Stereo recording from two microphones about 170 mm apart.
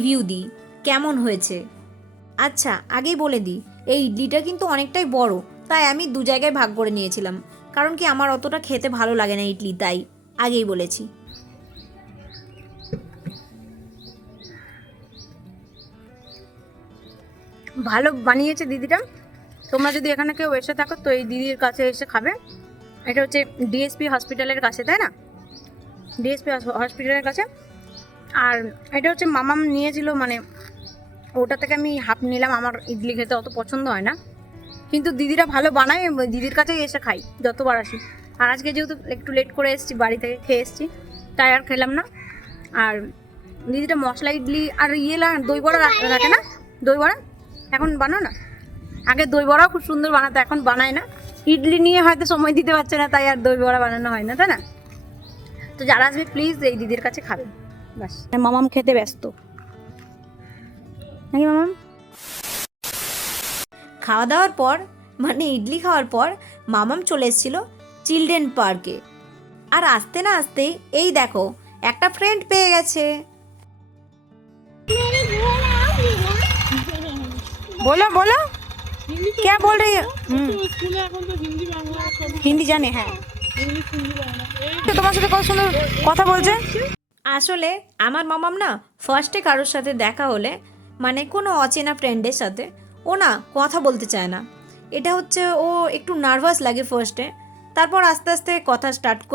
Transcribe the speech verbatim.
Review দিই কেমন হয়েছে। আচ্ছা আগেই বলে দিই, এই ইডলিটা কিন্তু অনেকটাই বড়, তাই আমি দু জায়গায় ভাগ করে নিয়েছিলাম, কারণ কি আমার অতটা খেতে ভালো লাগে না ইডলি, তাই আগেই বলেছি। ভালো বানিয়েছে দিদিটা। তোমরা যদি এখানে কেউ এসে থাকো তো এই দিদির কাছে এসে খাবে। এটা হচ্ছে ডিএসপি হসপিটালের কাছে, তাই না? ডিএসপি হসপিটালের কাছে। আর এটা হচ্ছে মামাম নিয়েছিল, মানে ওটা থেকে আমি হাফ নিলাম। আমার ইডলি খেতে অত পছন্দ হয় না, কিন্তু দিদিরা ভালো বানায়, দিদির কাছেই এসে খাই যতবার আসি। আর আজকে যেহেতু একটু লেট করে এসেছি, বাড়ি থেকে খেয়ে এসেছি, তাই আর খেলাম না। আর দিদিটা মশলা ইডলি আর ইয়ে দই বড়া রাখে না, দই বড়া এখন বানাও না। আগে দই বড়াও খুব সুন্দর বানাতো, এখন বানায় না। ইডলি নিয়ে হয়তো সময় দিতে পারছে না, তাই আর দই বড়া বানানো হয় না, তাই না? তো যারা আসবে প্লিজ এই দিদির কাছে খাবে। বাস, মামাম খেতে ব্যস্ত নাকি মামাম? খাওয়া দাওয়ার পর, মানে ইডলি খাওয়ার পর মামাম চলে এসেছিল চিলড্রেন পার্কে। আর আসতে না আসতেই এই দেখো একটা ফ্রেন্ড পেয়ে গেছে। बोलो बोलो क्या बोल रही है? হিন্দি জানে, হ্যাঁ তোমার সাথে কত সুন্দর কথা বলছে। আসলে আমার মামাম না ফার্স্টে কারোর সাথে দেখা হলে, মানে কোনো অচেনা ফ্রেন্ডের সাথে, ও না কথা বলতে চায় না। এটা হচ্ছে ও একটু নার্ভাস লাগে ফার্স্টে, তারপর আস্তে আস্তে কথা স্টার্ট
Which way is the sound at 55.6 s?
5° left (ahead or behind).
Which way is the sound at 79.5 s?
10° left (ahead or behind).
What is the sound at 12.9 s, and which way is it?
Chirp, 65° right (ahead or behind).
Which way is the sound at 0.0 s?
10° right (ahead or behind).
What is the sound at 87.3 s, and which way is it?
A woman's voice, 10° right (ahead or behind).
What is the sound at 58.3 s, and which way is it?
Speech, 20° right (ahead or behind).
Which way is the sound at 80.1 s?
40° left (ahead or behind).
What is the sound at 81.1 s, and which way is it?
Speech, 40° left (ahead or behind).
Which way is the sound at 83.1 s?
40° left (ahead or behind).